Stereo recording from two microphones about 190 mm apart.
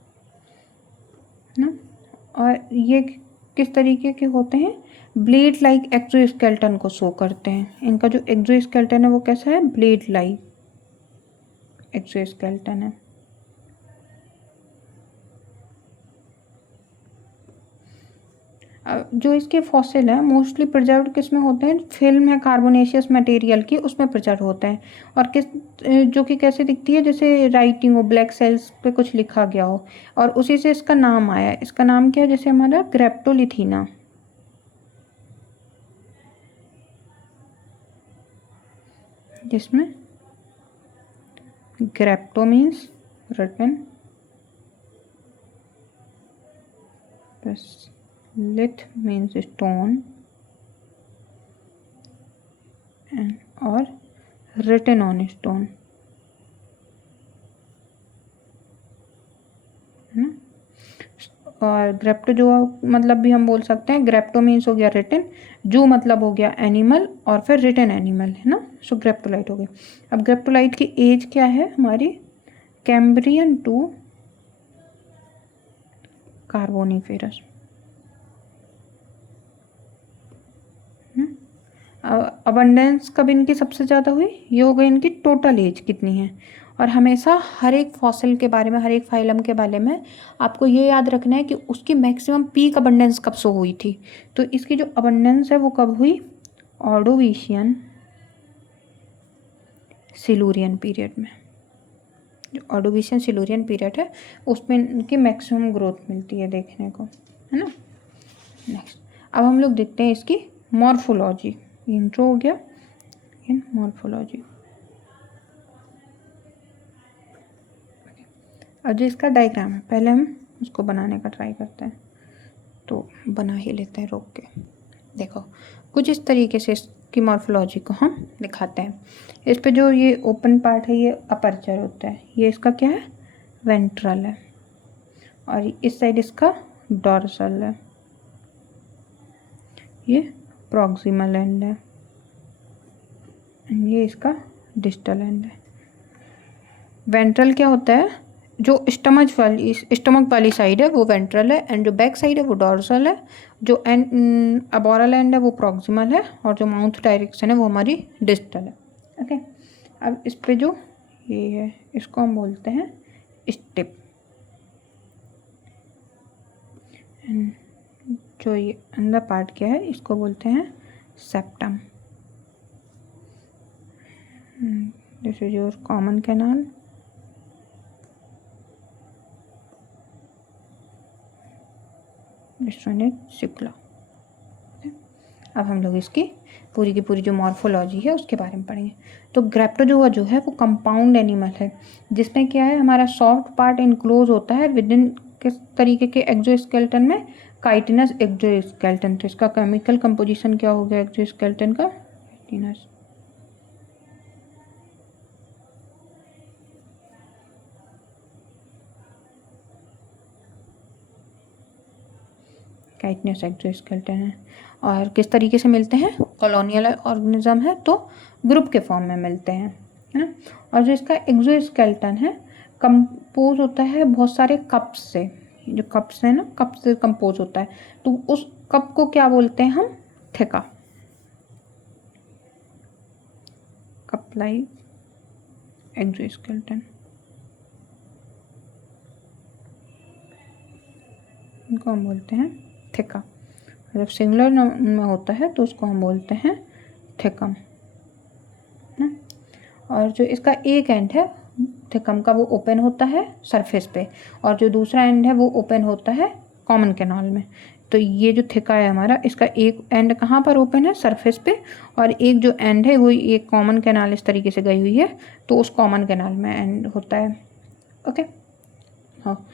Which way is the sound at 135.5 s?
55° left (ahead or behind).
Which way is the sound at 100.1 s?
55° left (ahead or behind).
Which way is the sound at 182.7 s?
55° left (ahead or behind).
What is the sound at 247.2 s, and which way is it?
Speech, 55° left (ahead or behind).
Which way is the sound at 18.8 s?
55° left (ahead or behind).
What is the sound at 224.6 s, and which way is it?
Speech, 50° left (ahead or behind).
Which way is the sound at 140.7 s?
55° left (ahead or behind).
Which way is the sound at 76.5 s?
60° left (ahead or behind).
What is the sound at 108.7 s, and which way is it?
A woman's voice, 50° left (ahead or behind).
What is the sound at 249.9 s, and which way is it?
Speech, 50° left (ahead or behind).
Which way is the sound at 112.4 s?
65° left (ahead or behind).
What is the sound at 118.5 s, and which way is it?
A woman's voice, 55° left (ahead or behind).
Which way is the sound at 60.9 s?
55° left (ahead or behind).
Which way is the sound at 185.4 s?
55° left (ahead or behind).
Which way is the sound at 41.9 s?
60° left (ahead or behind).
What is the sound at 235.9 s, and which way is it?
Speech, 55° left (ahead or behind).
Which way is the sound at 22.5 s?
55° left (ahead or behind).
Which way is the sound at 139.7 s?
60° left (ahead or behind).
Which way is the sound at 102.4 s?
55° left (ahead or behind).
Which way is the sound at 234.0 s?
60° left (ahead or behind).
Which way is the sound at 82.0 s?
55° left (ahead or behind).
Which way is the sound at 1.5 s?
55° left (ahead or behind).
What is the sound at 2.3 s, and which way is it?
A woman's voice, 55° left (ahead or behind).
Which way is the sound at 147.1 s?
60° left (ahead or behind).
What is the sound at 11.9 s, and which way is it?
A woman's voice, 55° left (ahead or behind).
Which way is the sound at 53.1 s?
55° left (ahead or behind).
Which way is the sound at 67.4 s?
55° left (ahead or behind).